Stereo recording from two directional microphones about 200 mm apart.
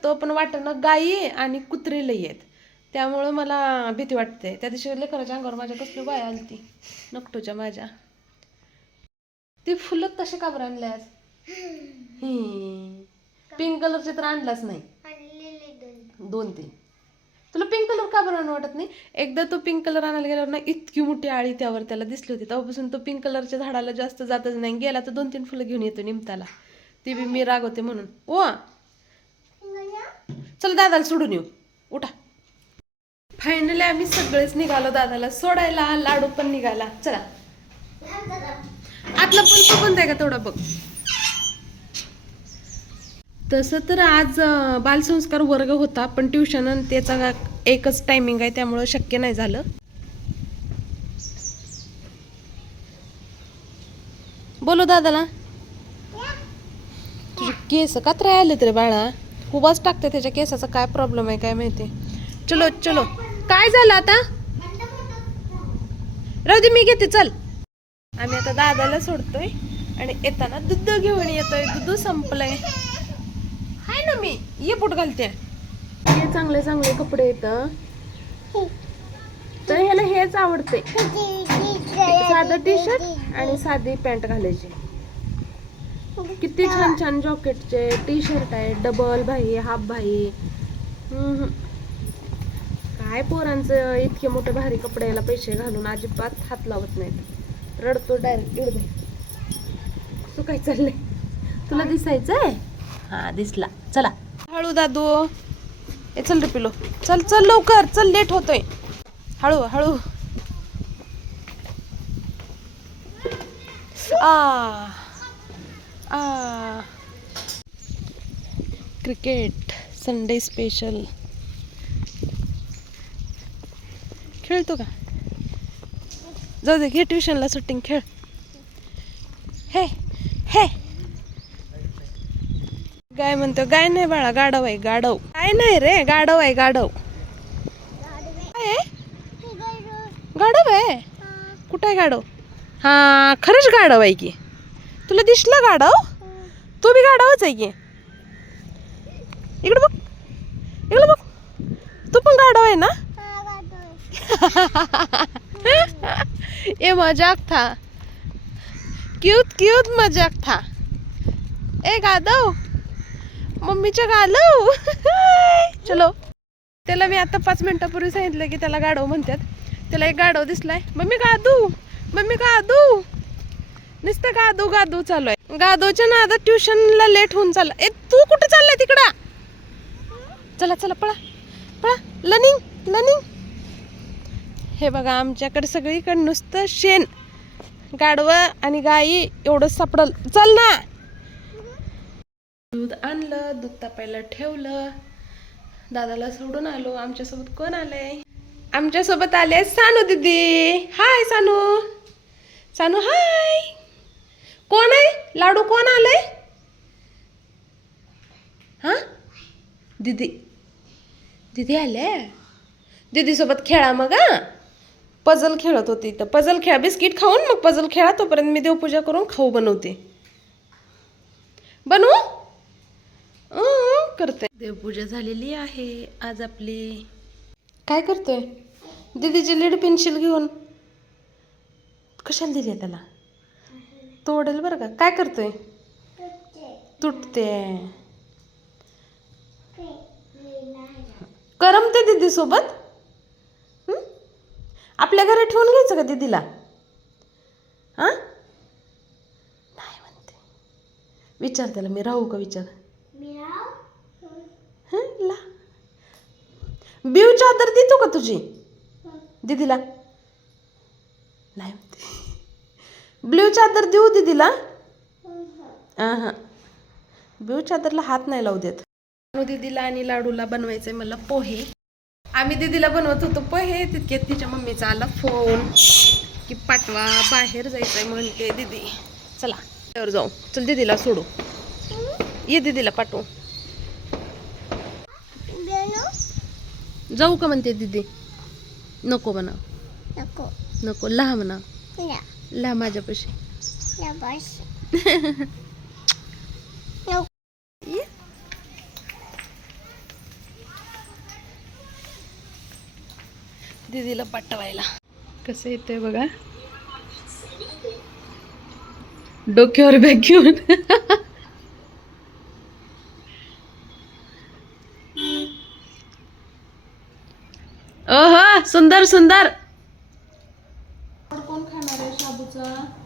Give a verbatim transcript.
तो पण वाटणं गायी आणि कुत्री लई आहेत, त्यामुळं मला भीती वाटते. त्या दिवशी लेकराच्या अंगावर माझ्या कसली बाय आली ती नकटूच्या माझ्या. ती फुलं तसे का बरं आणल्यास? पिंक कलरचे तर आणलाच नाही, दोन तीन. तुला पिंक कलर का बरं आणू वाटत नाही? एकदा तो पिंक कलर आणायला गेल्यावर ना इतकी मोठी आळी त्यावर त्याला दिसली होती, तेव्हापासून तो पिंक कलरच्या झाडाला जास्त जातच नाही. गेला तर दोन तीन फुलं घेऊन येतो निमताला, ती बी मी रागवते म्हणून. ओ चल दादाला सोडून येऊ, उठा. फायनली आम्ही सगळेच निघालो दादाला सोडायला, लाडू पण निघाला. चला आतला बल्ब बंद आहे का तेवढा बघ. तसं तर आज बालसंस्कार वर्ग होता, पण ट्युशन आणि त्याचा एकच टायमिंग आहे, त्यामुळं शक्य नाही झालं. बोलो दादाला. तुझे केस कात्रा आले तरी बाळा, खूपच टाकते त्याच्या केसाचा, काय प्रॉब्लेम आहे काय माहिती. चलो चलो, काय झालं आता? राहू दे मी घेते, चल. आम्ही आता दादाला सोडतोय आणि येताना दूध घेऊन येतोय. दूध संपलंय. हाय ना मी ये पोट घालते. हे चांगले चांगले कपडे येतं, तर ह्याला हेच आवडते, साधं टी शर्ट आणि साधी पॅन्ट घालायची. किती छान छान जॉकेटचे टी शर्ट आहे, डबल भाई, हाफ भाई. काय पोरांचं इतके मोठे भारी कपडे याला पैसे घालून अजिबात हात लावत नाहीत. रडतो डायरेक्ट. इकडे तू काय चाललंय? तुला दिसायचंय? हा दिसला. चला हळू दादू. ए चल रे पिलो, चल चल लवकर चल, लेट होतोय. हळू हळू. आ आ क्रिकेट संडे स्पेशल. खेळतो का? जाऊ दे, घे ट्युशनला सुट्टी, खेळ. हे हे गाय म्हणतो. गाय नाही बाळा, गाढव आहे, गाढव. काय नाही रे, गाढव आहे, गाढव. गाढव आहे? कुठं आहे गाढव? हा खरंच गाढव आहे की. तुला दिसलं गाढव? तू बी गाढवच आहे की. इकडे बघ, इकडे बघ, तू पण गाढव आहे ना? ये मजाक था, क्यूट क्यूट मजाक था. ए गाढव, मम्मीच्या गाढव. चलो. त्याला मी आता पाच मिनिटापूर्वी सांगितलं की त्याला गाढव म्हणतात. त्याला एक गाढव दिसलाय. Mummy गादू, mummy गादू. नुसतं गादू गादू चालू आहे. गादूच्या नादात ट्युशनला लेट होऊन चालला. ए तू कुठं चाललाय तिकडं? चला चला पळा पळा, लनिंग लनिंग. हे बघा आमच्याकडे सगळीकडे नुसतं शेण, गाढवं आणि गाई एवढंच सापडल. चल ना. दूध आणलं, दूध तापायला ठेवलं, दादाला सोडून आलो. आमच्यासोबत कोण आलंय? आमच्यासोबत आले सानू दीदी. हाय सानू. सानू हाय. कोण आहे? लाडू कोण आलंय? हा दीदी, दीदी आले. दीदी सोबत खेळा मग. हा पजल खेळत होती तर पजल खेळा. बिस्किट खाऊन मग पजल खेळा, तोपर्यंत मी देवपूजा करून खाऊ बनवते. बनवू करते. देवपूजा झालेली आहे आज आपली. काय करतोय? दीदीची लीड पेन्सिल घेऊन. कशाला दिली त्याला? तोडेल बरं का. काय करतोय? तुटते. करमते दीदी सोबत. आपल्या घरी ठेवून घ्यायचं का दीदीला? हां नाही म्हणते. विचार त्याला, मी राहू का विचार. ला बिव चादर देतो का तुझी दीदीला? नाही म्हणते. ब्ल्यू चादर देऊ दीदीला? हां ब्ल्यू चादरला हात नाही लावू देत. दीदीला आणि लाडूला बनवायचंय मला पोहे. आम्ही दीदीला बनवत होतो पोहे, तितक्यात तिच्या मम्मीचा आला फोन की पाठवा, बाहेर जायचंय म्हणते दीदी. चला त्यावर जाऊ. चल दीदीला सोडू. ये दीदीला पाठवू. जाऊ का म्हणते दीदी? नको म्हणा. नको नको. लहा म्हणा. लहा माझ्यापाशी. दीदीला पाठवायला. कसं येतंय बघा, डोक्यावर बॅग घेऊन. ओहो सुंदर सुंदर. कोण खाणार आहे शाबूचा?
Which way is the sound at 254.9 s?
15° left (ahead or behind).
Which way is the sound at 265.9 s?
15° left (ahead or behind).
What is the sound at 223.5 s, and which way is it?
Babbling, 20° left (ahead or behind).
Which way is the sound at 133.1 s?
5° left (ahead or behind).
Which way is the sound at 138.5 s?
10° left (ahead or behind).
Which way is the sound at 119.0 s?
15° left (ahead or behind).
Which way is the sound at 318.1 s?
5° left (ahead or behind).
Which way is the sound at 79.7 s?
Centre (ahead or behind).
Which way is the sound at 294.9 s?
5° left (ahead or behind).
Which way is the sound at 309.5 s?
5° left (ahead or behind).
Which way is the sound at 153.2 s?
25° left (ahead or behind).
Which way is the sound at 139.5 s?
25° left (ahead or behind).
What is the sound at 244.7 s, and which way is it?
A woman's voice, 10° left (ahead or behind).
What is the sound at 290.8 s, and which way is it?
Speech, 15° left (ahead or behind).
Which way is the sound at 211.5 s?
10° left (ahead or behind).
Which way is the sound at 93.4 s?
Centre (ahead or behind).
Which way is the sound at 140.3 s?
Centre (ahead or behind).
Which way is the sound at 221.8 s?
10° left (ahead or behind).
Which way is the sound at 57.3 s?
15° left (ahead or behind).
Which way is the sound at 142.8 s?
Centre (ahead or behind).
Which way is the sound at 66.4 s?
15° left (ahead or behind).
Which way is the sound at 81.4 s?
55° left (ahead or behind).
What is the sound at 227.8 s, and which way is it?
A woman's voice, 25° left (ahead or behind).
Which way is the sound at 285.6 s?
60° left (ahead or behind).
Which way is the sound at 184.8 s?
5° left (ahead or behind).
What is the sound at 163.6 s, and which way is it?
Speech, centre (ahead or behind).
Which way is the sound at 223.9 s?
Centre (ahead or behind).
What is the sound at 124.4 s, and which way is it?
Speech, 10° left (ahead or behind).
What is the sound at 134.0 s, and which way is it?
Speech, 5° left (ahead or behind).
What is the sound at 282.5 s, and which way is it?
Speech, 15° left (ahead or behind).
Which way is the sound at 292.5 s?
15° left (ahead or behind).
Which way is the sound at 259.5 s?
10° left (ahead or behind).